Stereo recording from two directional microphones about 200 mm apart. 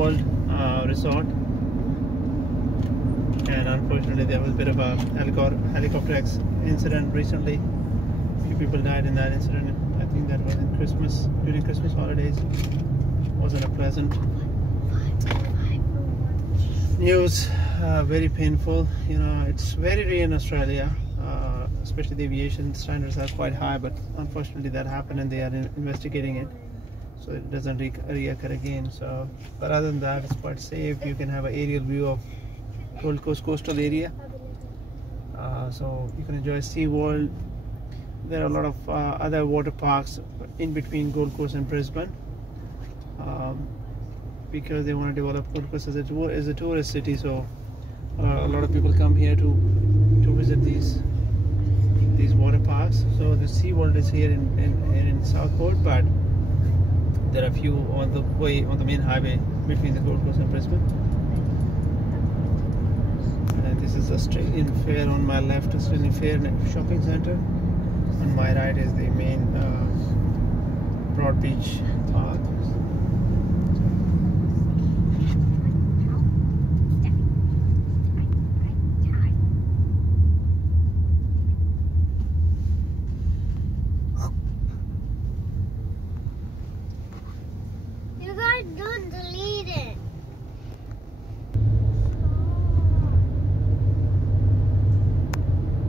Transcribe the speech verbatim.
uh, resort, and unfortunately there was a bit of a helicopter incident recently. A few people died in that incident. I think that was in Christmas, during Christmas holidays. Wasn't a pleasant news, uh, very painful. You know, it's very rare in Australia, uh, especially the aviation standards are quite high, but unfortunately that happened and they are in investigating it, so it doesn't re reoccur again. So, but other than that, it's quite safe. You can have an aerial view of Gold Coast coastal area, uh, so you can enjoy SeaWorld. There are a lot of uh, other water parks in between Gold Coast and Brisbane, um, because they want to develop Gold Coast as a, tour, as a tourist city. So uh, a lot of people come here to to visit these these water parks. So the SeaWorld is here in in, in Southport, but there are a few on the way on the main highway between the Gold Coast and Brisbane. And this is Australian Fair on my left, Australian Fair shopping centre. On my right is the main uh, Broadbeach Park. You guys don't delete it.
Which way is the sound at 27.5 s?
55° right (ahead or behind).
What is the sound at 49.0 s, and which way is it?
Speech, 50° right (ahead or behind).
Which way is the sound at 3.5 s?
55° right (ahead or behind).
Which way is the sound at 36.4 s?
55° right (ahead or behind).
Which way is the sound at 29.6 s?
55° right (ahead or behind).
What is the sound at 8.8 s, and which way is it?
Speech, 55° right (ahead or behind).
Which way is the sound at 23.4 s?
55° right (ahead or behind).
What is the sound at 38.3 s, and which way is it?
Speech, 55° right (ahead or behind).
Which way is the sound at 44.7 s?
55° right (ahead or behind).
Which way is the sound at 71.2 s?
40° right (ahead or behind).